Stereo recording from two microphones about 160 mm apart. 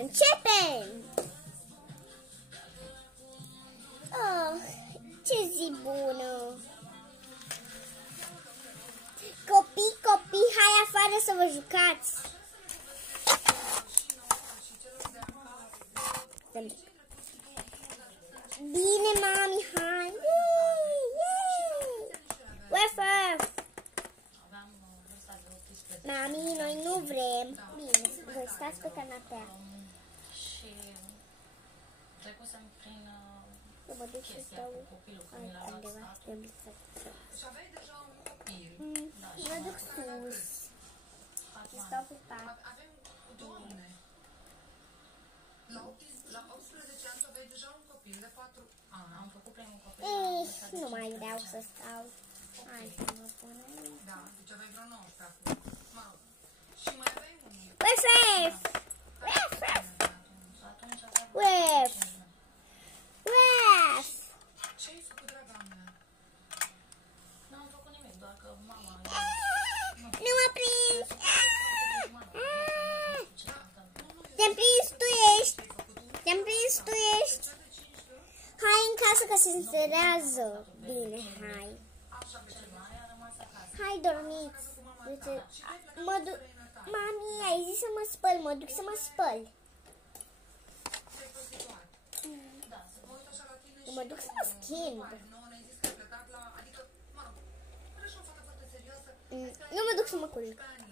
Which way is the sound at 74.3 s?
5° right (ahead or behind).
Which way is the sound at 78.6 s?
20° right (ahead or behind).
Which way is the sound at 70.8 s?
10° right (ahead or behind).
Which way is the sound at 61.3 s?
15° right (ahead or behind).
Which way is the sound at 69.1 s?
Centre (ahead or behind).